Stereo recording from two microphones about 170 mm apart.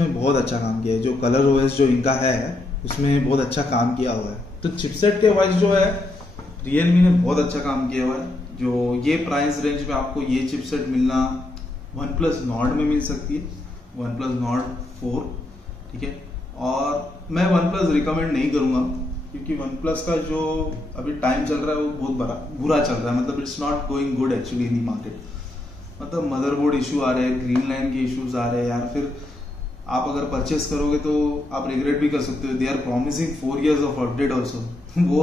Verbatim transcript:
बहुत अच्छा काम किया है। जो कलर ओएस जो इनका है उसमें बहुत अच्छा काम किया हुआ है। तो चिपसेट के वाइज जो है रियलमी ने बहुत अच्छा काम किया हुआ है। जो ये प्राइस रेंज में आपको ये चिपसेट मिलना वन प्लस नॉर्ड में मिल सकती है, वन प्लस नॉर्ड फोर, ठीक है। और मैं वन प्लस रिकमेंड नहीं करूंगा क्योंकि वन प्लस का जो अभी टाइम चल रहा है वो बहुत बड़ा बुरा चल रहा है, मतलब it's not going good actually in the market. मतलब मदरबोर्ड इशू आ रहे हैं, ग्रीन लाइन के इश्यूज आ रहे हैं यार। फिर आप अगर परचेस करोगे तो आप रिग्रेट भी कर सकते हो। They are promising four years of update also वो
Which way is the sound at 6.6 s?
10° left (ahead or behind).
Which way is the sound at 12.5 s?
10° left (ahead or behind).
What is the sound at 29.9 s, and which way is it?
A man's voice, centre (ahead or behind).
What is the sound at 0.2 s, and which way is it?
A man's voice, 35° left (ahead or behind).